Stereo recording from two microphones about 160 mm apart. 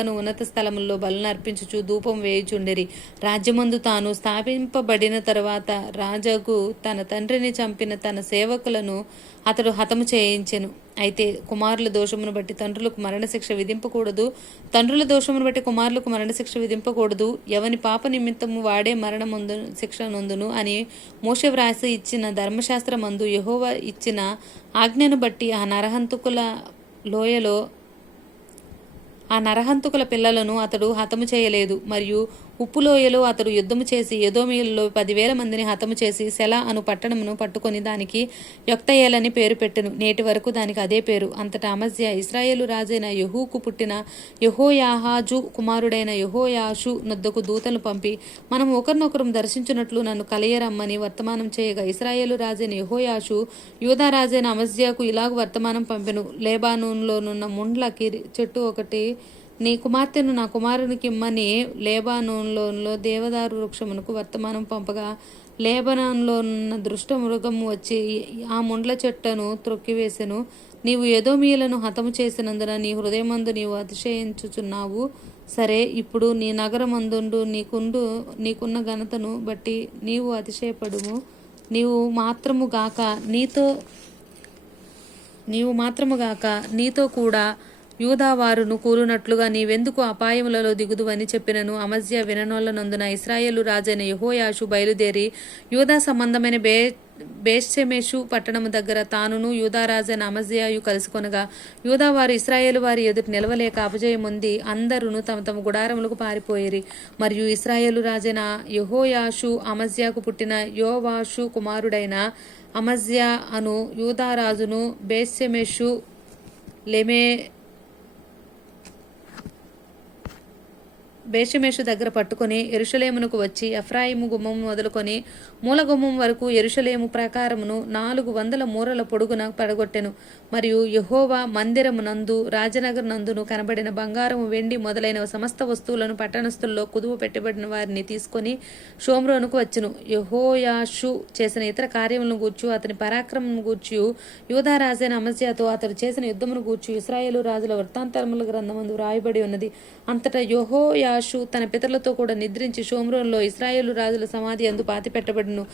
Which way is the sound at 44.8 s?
Centre (ahead or behind).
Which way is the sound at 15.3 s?
50° right (ahead or behind).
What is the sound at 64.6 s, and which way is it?
Speech, 25° right (ahead or behind).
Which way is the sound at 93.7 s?
Centre (ahead or behind).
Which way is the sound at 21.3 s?
Centre (ahead or behind).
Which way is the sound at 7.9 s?
50° right (ahead or behind).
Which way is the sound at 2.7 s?
55° right (ahead or behind).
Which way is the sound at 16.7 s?
50° right (ahead or behind).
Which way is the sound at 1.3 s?
Centre (ahead or behind).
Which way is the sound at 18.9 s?
50° right (ahead or behind).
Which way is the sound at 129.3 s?
Centre (ahead or behind).